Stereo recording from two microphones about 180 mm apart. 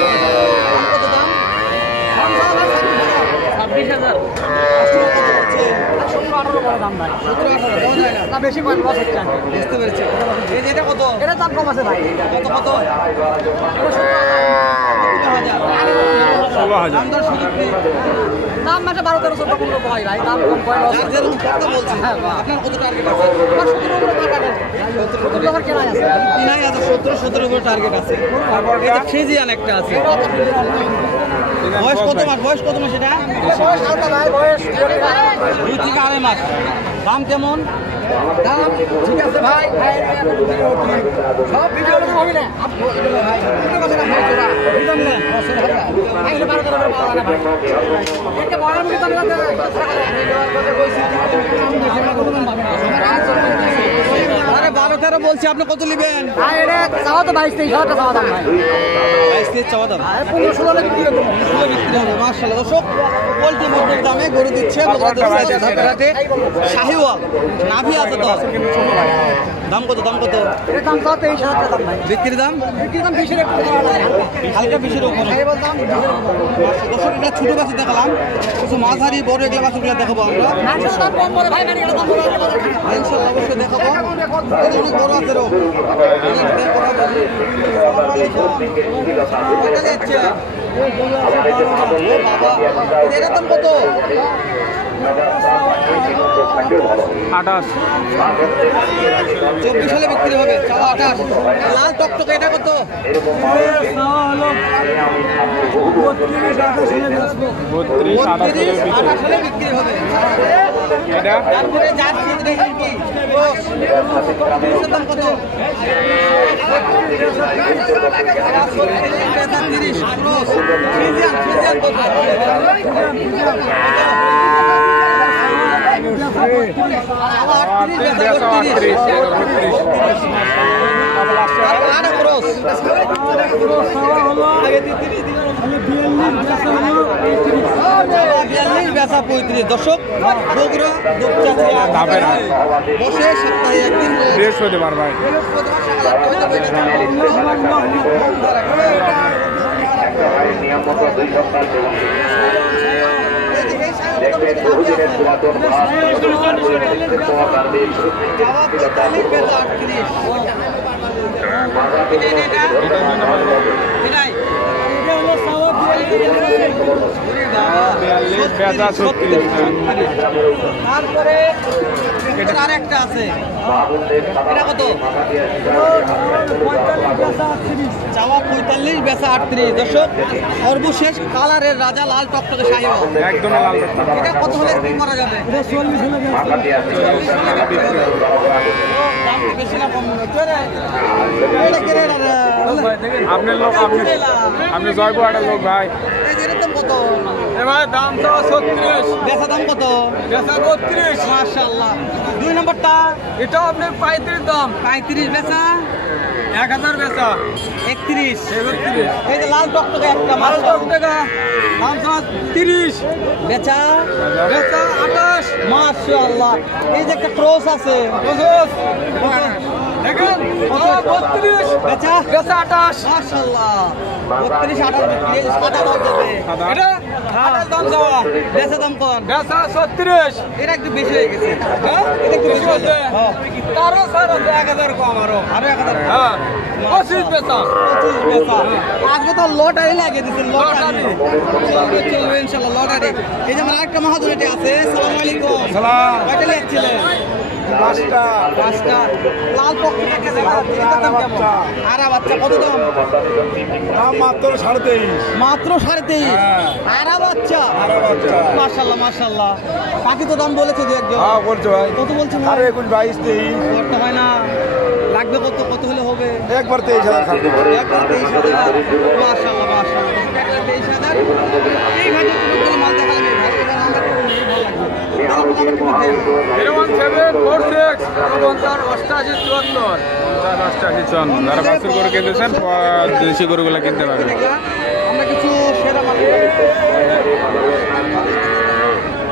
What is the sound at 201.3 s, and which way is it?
Speech, 55° left (ahead or behind).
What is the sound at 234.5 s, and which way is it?
A man's voice, 40° right (ahead or behind).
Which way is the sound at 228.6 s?
55° left (ahead or behind).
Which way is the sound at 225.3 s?
35° left (ahead or behind).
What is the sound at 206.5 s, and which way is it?
Speech, 10° left (ahead or behind).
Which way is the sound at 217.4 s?
35° left (ahead or behind).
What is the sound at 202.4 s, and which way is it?
Speech, 40° left (ahead or behind).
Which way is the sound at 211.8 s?
20° left (ahead or behind).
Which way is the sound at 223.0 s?
55° left (ahead or behind).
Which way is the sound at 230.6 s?
65° left (ahead or behind).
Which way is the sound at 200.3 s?
25° left (ahead or behind).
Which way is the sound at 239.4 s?
15° left (ahead or behind).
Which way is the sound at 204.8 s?
55° left (ahead or behind).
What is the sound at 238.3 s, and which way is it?
Speech, 35° left (ahead or behind).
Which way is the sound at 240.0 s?
45° left (ahead or behind).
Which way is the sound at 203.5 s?
5° right (ahead or behind).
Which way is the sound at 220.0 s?
50° right (ahead or behind).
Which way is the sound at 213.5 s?
35° left (ahead or behind).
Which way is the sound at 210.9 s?
Centre (ahead or behind).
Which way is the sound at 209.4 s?
35° left (ahead or behind).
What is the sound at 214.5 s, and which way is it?
Speech, 20° left (ahead or behind).